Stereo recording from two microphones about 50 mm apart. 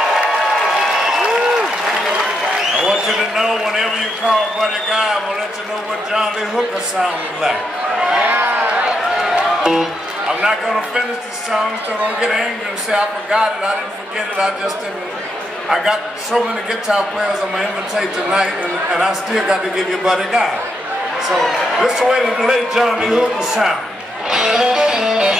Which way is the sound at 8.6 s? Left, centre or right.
Right.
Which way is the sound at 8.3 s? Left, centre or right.
Right.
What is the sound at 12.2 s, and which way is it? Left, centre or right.
A man's voice, centre.